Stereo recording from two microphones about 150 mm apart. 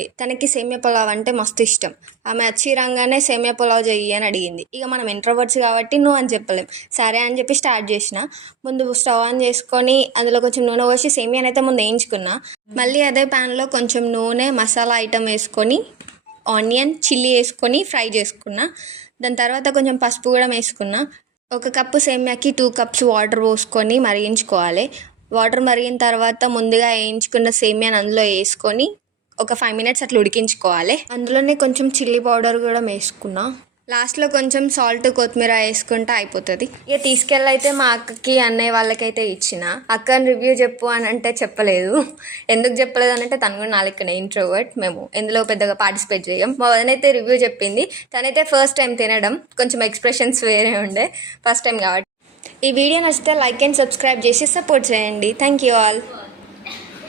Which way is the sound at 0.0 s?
60° right (ahead or behind).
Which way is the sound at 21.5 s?
60° right (ahead or behind).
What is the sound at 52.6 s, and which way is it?
A woman's voice, 55° right (ahead or behind).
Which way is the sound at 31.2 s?
50° right (ahead or behind).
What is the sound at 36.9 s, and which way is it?
A woman's voice, 30° right (ahead or behind).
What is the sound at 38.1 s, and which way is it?
A woman's voice, 25° right (ahead or behind).